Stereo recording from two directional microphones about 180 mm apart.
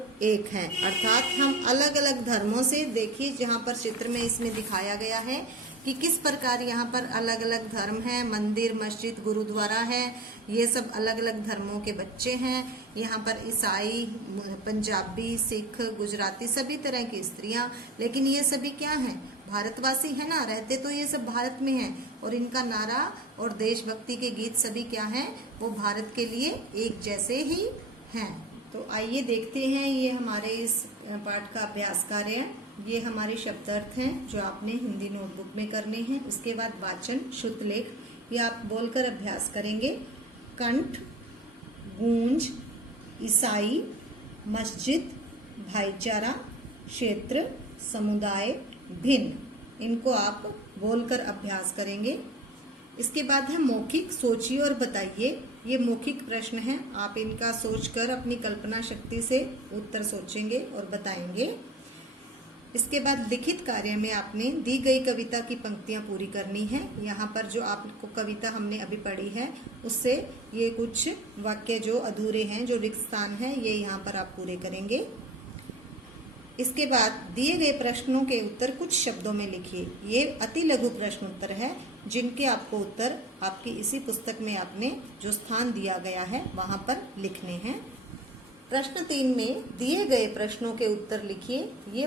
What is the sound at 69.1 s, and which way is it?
A woman's voice, 45° right (ahead or behind).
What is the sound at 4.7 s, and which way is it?
A woman's voice, 45° right (ahead or behind).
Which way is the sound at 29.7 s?
35° right (ahead or behind).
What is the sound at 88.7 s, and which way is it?
A woman's voice, 25° right (ahead or behind).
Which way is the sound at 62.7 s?
40° right (ahead or behind).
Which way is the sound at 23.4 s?
55° right (ahead or behind).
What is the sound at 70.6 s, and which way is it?
Speech, 40° right (ahead or behind).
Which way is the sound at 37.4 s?
30° right (ahead or behind).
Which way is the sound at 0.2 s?
45° right (ahead or behind).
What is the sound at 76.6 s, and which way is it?
Speech, 40° right (ahead or behind).